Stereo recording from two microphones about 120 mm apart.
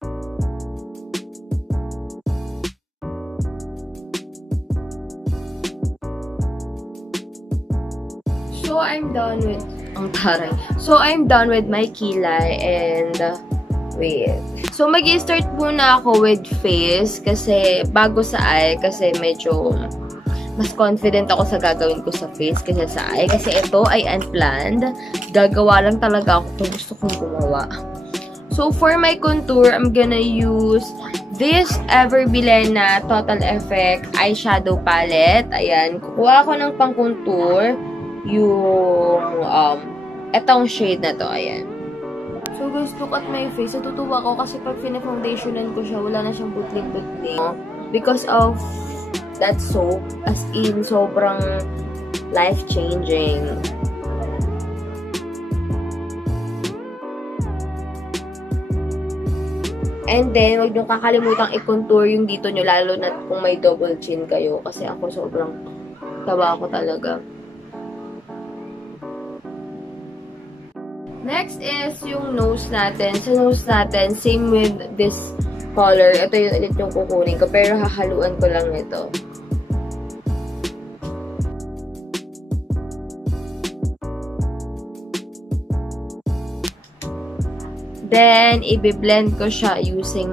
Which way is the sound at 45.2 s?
20° left (ahead or behind).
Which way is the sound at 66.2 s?
10° left (ahead or behind).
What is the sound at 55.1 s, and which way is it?
Music, centre (ahead or behind).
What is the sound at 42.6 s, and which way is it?
Speech, 15° left (ahead or behind).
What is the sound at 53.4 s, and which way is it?
Music, centre (ahead or behind).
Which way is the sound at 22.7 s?
5° left (ahead or behind).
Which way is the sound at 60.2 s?
15° left (ahead or behind).